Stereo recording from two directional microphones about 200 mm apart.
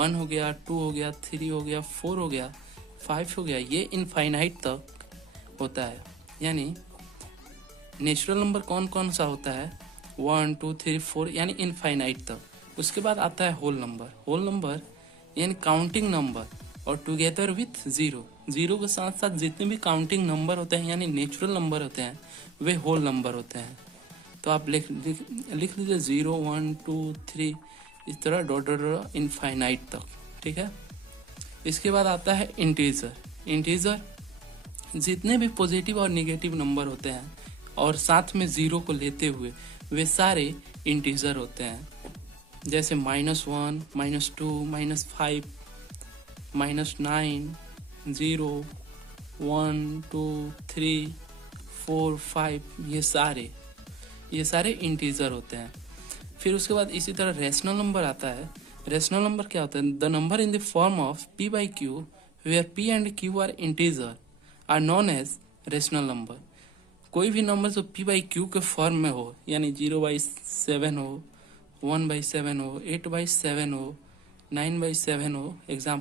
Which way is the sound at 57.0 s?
25° right (ahead or behind).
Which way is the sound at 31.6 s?
30° right (ahead or behind).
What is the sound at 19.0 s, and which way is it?
Speech, 25° right (ahead or behind).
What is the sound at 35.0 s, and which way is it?
Speech, 25° right (ahead or behind).